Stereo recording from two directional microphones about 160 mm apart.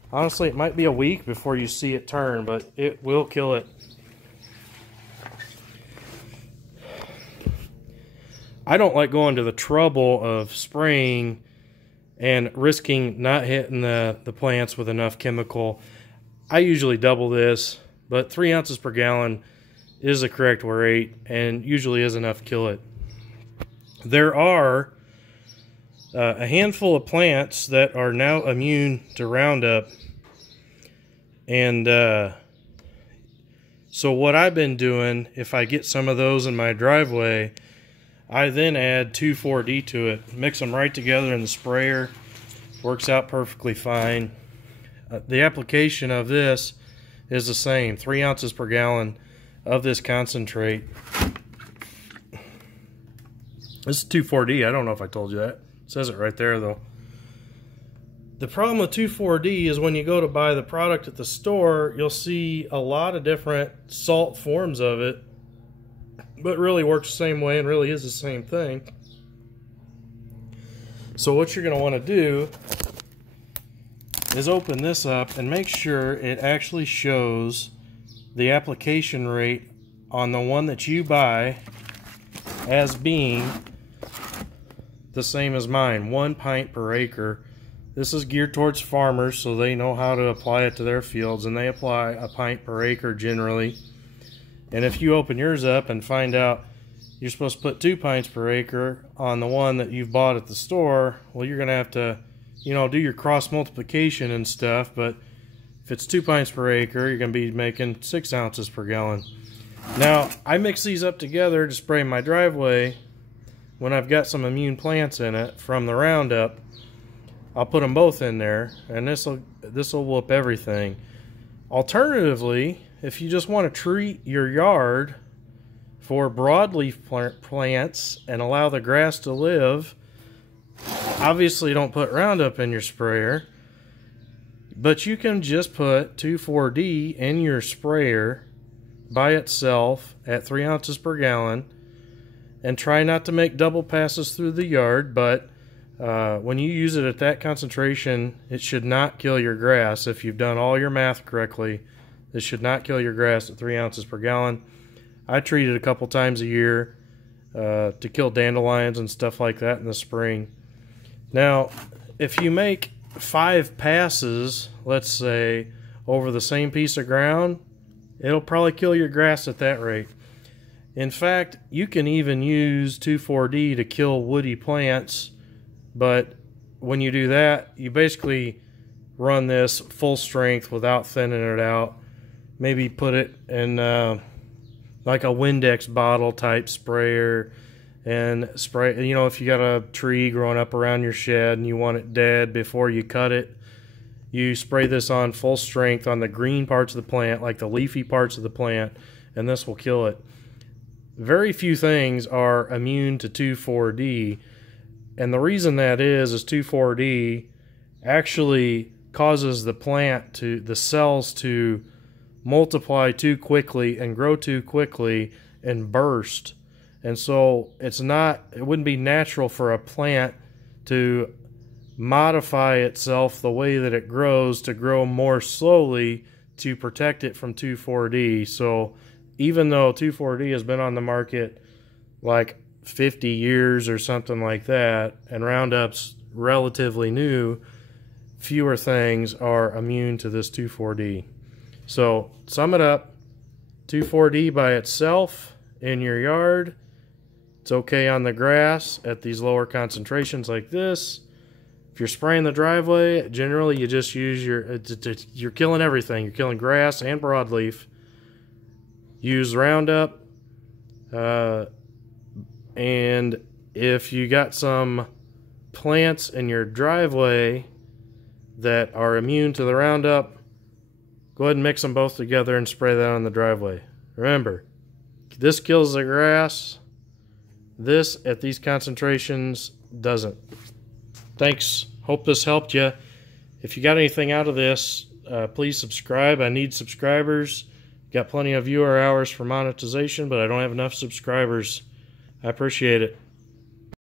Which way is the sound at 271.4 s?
10° left (ahead or behind).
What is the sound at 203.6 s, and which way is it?
A man's voice, 10° left (ahead or behind).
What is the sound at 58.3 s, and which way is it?
Speech, centre (ahead or behind).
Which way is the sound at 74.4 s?
10° left (ahead or behind).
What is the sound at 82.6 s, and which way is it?
Speech, 10° left (ahead or behind).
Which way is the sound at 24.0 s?
Centre (ahead or behind).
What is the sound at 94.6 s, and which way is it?
Speech, 10° left (ahead or behind).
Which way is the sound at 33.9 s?
10° right (ahead or behind).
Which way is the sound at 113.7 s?
10° left (ahead or behind).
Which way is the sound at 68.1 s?
Centre (ahead or behind).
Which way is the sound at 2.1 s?
5° right (ahead or behind).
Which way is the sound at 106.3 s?
10° left (ahead or behind).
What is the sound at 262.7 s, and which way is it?
Speech, 10° left (ahead or behind).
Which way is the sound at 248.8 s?
10° left (ahead or behind).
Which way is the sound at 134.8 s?
10° left (ahead or behind).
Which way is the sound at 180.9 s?
5° left (ahead or behind).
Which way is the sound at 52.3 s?
5° left (ahead or behind).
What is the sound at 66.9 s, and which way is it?
Speech, 5° left (ahead or behind).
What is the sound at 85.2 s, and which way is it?
Speech, 5° left (ahead or behind).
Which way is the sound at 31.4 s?
10° right (ahead or behind).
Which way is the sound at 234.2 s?
Centre (ahead or behind).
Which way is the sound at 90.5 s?
10° left (ahead or behind).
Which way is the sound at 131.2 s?
5° left (ahead or behind).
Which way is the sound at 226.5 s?
10° left (ahead or behind).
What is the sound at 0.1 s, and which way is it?
Speech, 15° left (ahead or behind).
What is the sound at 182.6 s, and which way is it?
Speech, 15° left (ahead or behind).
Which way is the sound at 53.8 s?
5° left (ahead or behind).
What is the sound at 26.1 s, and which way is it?
Speech, 10° right (ahead or behind).